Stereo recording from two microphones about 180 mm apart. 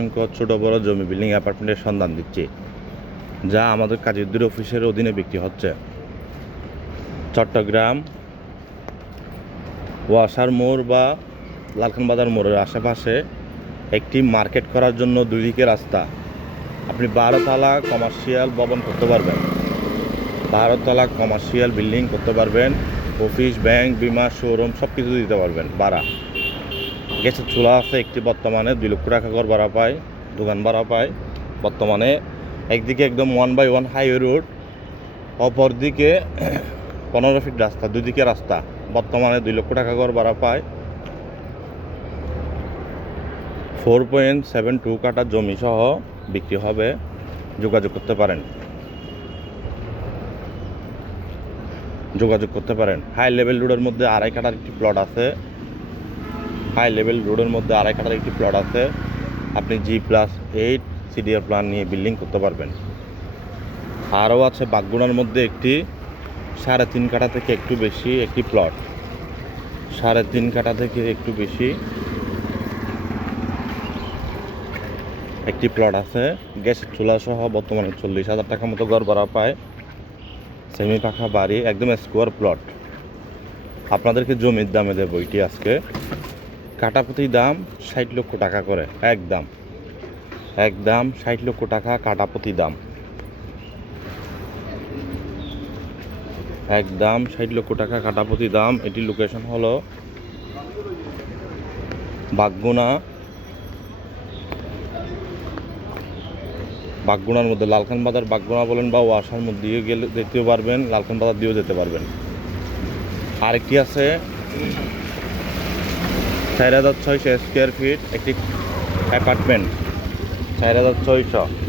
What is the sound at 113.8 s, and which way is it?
Speech, 50° right (ahead or behind).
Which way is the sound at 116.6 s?
55° right (ahead or behind).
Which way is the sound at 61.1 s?
50° right (ahead or behind).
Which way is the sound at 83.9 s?
45° right (ahead or behind).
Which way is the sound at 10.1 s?
45° right (ahead or behind).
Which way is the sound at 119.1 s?
50° right (ahead or behind).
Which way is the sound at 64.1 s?
30° right (ahead or behind).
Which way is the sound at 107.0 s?
45° right (ahead or behind).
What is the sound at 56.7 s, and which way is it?
A man's voice, 35° right (ahead or behind).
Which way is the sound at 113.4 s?
40° right (ahead or behind).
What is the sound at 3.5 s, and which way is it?
Speech, 55° right (ahead or behind).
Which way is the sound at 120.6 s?
30° right (ahead or behind).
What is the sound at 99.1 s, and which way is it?
Speech, 30° right (ahead or behind).